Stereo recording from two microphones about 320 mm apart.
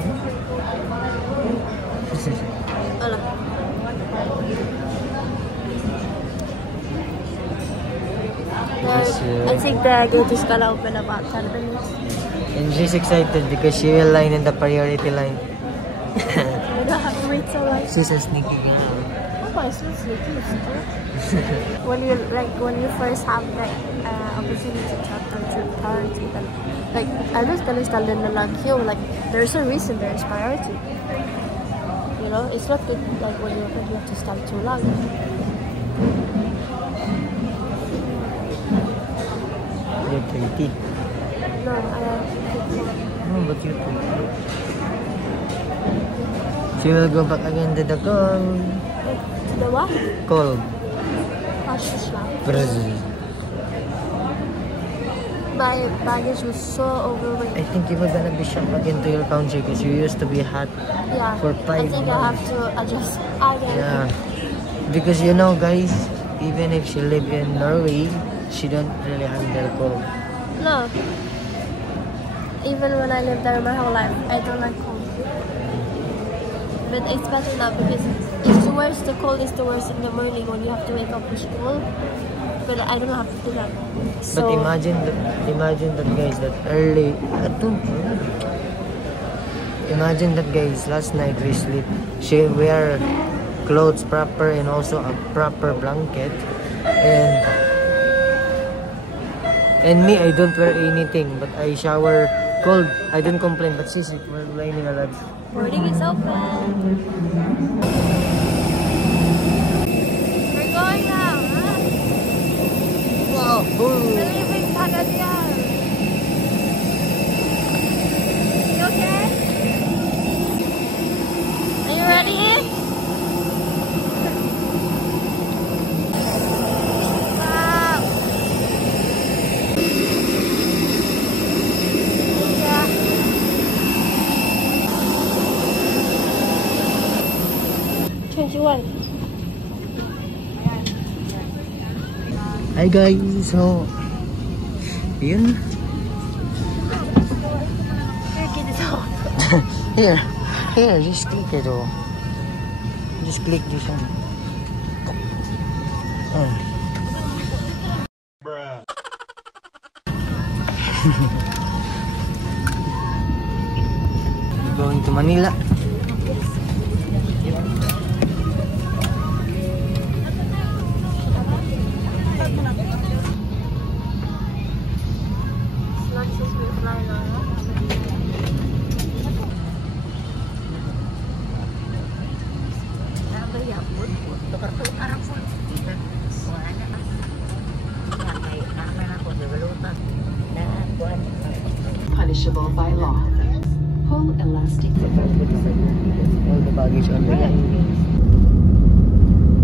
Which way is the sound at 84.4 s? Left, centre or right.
Centre.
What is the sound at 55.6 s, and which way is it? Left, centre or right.
A woman's voice, centre.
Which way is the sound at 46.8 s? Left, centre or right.
Centre.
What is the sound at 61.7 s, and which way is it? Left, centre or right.
A woman's voice, centre.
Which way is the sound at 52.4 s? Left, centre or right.
Centre.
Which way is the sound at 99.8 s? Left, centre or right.
Centre.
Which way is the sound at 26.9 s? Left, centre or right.
Centre.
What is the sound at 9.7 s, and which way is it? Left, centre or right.
A woman's voice, centre.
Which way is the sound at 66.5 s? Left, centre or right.
Centre.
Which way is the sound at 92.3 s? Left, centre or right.
Centre.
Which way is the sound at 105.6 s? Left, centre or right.
Centre.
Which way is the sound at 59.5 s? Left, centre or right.
Centre.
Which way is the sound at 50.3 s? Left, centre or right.
Centre.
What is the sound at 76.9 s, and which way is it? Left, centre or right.
Speech, centre.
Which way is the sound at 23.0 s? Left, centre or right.
Centre.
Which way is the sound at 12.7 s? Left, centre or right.
Centre.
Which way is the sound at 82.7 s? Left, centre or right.
Centre.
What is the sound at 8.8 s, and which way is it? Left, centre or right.
Music, centre.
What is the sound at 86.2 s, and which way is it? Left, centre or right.
Speech, centre.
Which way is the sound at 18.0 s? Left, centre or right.
Centre.